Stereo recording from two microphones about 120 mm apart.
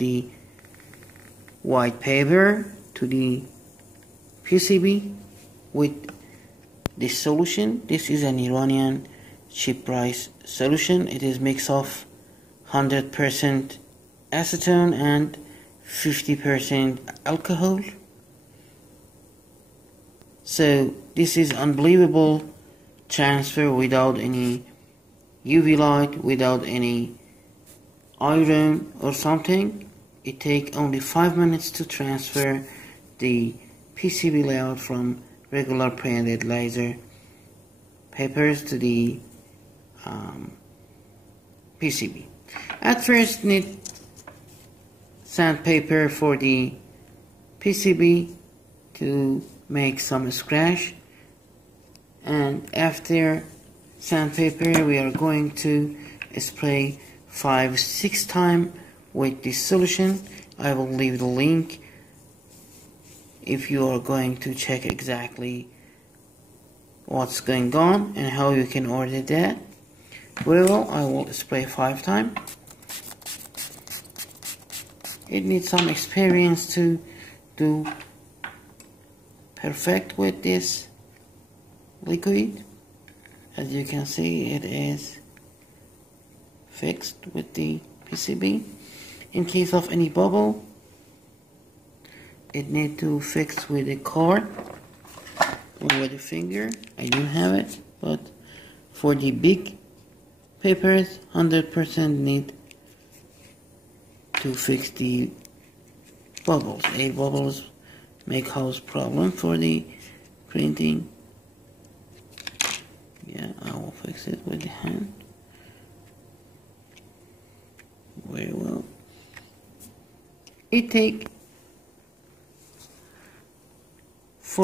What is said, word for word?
the white paper to the P C B with this solution. This is an Iranian cheap price solution. It is mix of one hundred percent acetone and fifty percent alcohol. So this is unbelievable transfer without any U V light, without any iron or something. It takes only five minutes to transfer the P C B layout from regular printed laser papers to the um, P C B. At first, need sandpaper for the P C B to make some scratch, and after sandpaper we are going to spray five six times with this solution. I will leave the link if you are going to check exactly what's going on and how you can order that. Well, I will spray five times. It needs some experience to do perfect with this liquid. As you can see, it is fixed with the P C B. In case of any bubble, it need to fix with a cord or with a finger. I don't have it, but for the big papers, one hundred percent need to fix the bubbles. Air bubbles may cause problem for the printing. Yeah, I will fix it with the hand. Very well. It take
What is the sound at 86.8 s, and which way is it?
Speech, 30° left (ahead or behind).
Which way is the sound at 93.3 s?
5° right (ahead or behind).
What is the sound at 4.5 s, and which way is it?
Speech, 20° left (ahead or behind).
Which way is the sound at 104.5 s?
25° left (ahead or behind).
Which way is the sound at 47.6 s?
5° left (ahead or behind).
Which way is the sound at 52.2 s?
25° left (ahead or behind).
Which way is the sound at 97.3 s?
35° left (ahead or behind).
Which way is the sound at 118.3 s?
30° left (ahead or behind).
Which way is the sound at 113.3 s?
30° left (ahead or behind).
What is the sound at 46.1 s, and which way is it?
Speech, 20° left (ahead or behind).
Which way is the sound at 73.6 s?
25° left (ahead or behind).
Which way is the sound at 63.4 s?
10° left (ahead or behind).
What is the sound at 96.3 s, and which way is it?
Speech, 5° left (ahead or behind).